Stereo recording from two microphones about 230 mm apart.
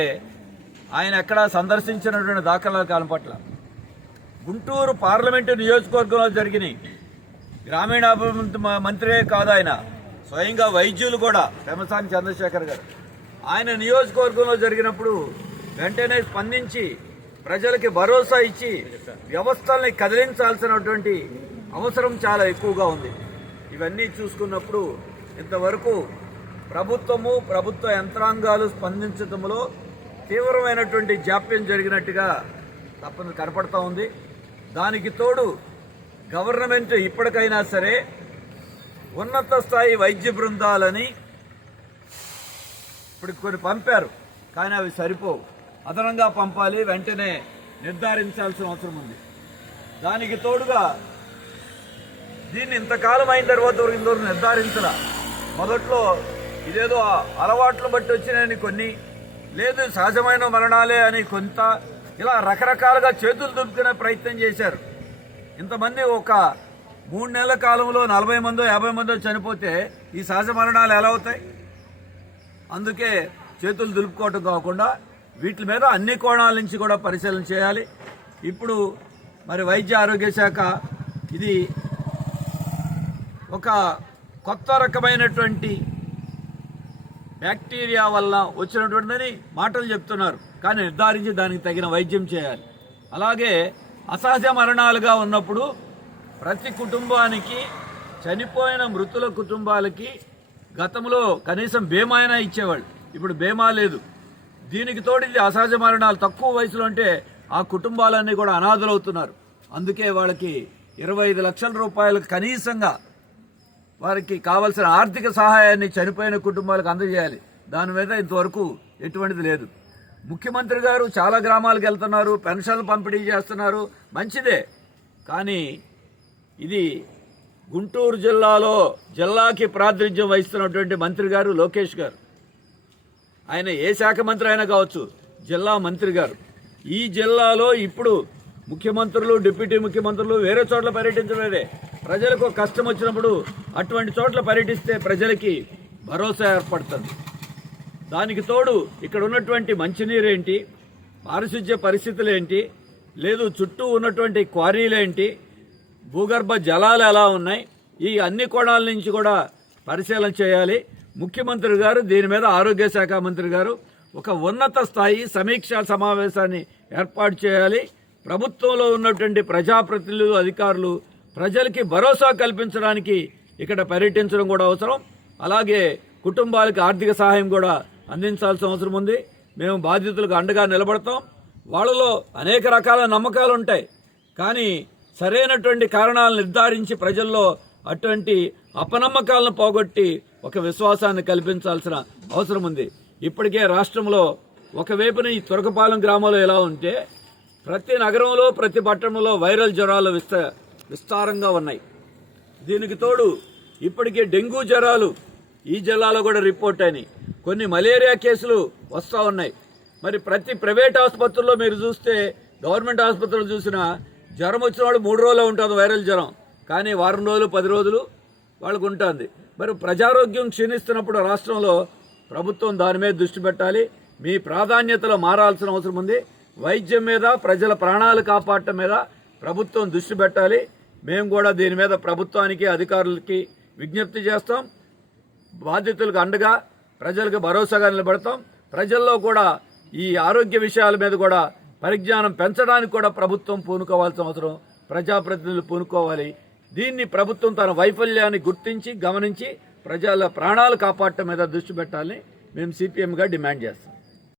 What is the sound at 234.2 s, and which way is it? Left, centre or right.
A man's voice, centre.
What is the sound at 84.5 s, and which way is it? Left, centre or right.
A man's voice, centre.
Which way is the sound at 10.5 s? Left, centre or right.
Centre.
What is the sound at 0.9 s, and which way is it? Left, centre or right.
A man's voice, centre.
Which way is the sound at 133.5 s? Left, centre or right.
Centre.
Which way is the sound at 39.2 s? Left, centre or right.
Centre.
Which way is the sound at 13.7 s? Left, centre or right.
Centre.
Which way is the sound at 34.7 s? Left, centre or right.
Centre.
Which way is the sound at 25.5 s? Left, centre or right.
Centre.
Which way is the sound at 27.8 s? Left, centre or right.
Centre.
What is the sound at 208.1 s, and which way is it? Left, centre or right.
A man's voice, centre.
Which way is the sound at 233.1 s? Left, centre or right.
Right.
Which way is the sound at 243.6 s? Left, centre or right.
Centre.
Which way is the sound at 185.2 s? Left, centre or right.
Centre.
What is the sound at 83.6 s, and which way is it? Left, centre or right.
A man's voice, centre.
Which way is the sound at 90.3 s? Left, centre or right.
Centre.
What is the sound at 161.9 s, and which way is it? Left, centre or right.
A man's voice, centre.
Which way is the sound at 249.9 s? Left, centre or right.
Centre.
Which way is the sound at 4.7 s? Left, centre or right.
Centre.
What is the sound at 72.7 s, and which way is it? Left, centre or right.
A man's voice, centre.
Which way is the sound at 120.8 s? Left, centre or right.
Centre.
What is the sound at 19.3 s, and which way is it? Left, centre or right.
A man's voice, centre.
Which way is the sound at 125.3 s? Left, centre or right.
Centre.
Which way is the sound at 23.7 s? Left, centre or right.
Centre.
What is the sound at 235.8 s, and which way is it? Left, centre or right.
Speech, centre.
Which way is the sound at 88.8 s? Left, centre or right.
Centre.